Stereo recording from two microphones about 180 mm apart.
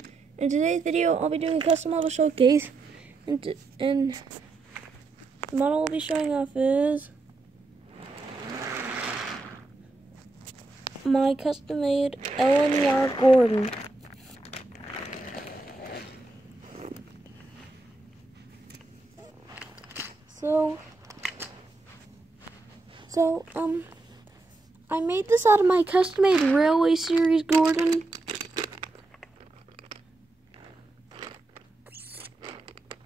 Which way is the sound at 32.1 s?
30° right (ahead or behind).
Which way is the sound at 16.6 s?
45° right (ahead or behind).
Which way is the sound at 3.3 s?
30° right (ahead or behind).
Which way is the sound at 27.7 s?
20° right (ahead or behind).